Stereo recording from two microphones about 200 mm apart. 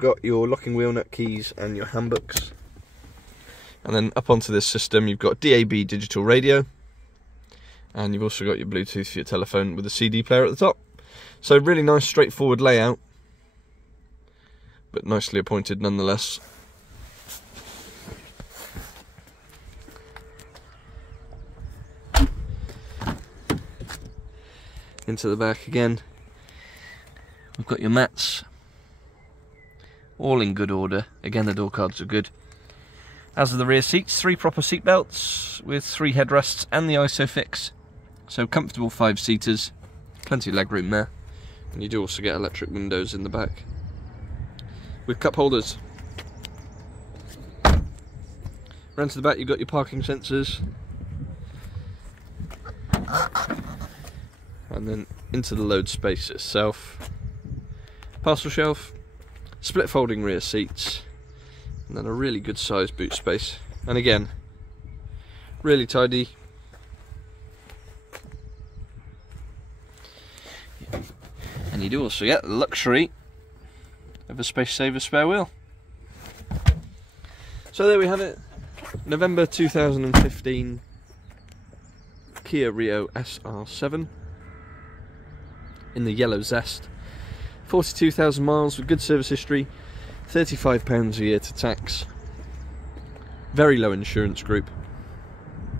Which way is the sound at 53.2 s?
20° right (ahead or behind).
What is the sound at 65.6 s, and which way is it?
Speech, 5° right (ahead or behind).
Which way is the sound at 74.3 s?
Centre (ahead or behind).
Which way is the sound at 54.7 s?
5° right (ahead or behind).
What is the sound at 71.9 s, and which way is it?
Speech, centre (ahead or behind).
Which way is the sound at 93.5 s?
Centre (ahead or behind).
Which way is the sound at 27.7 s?
5° right (ahead or behind).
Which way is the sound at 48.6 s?
Centre (ahead or behind).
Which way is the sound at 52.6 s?
30° right (ahead or behind).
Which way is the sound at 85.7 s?
Centre (ahead or behind).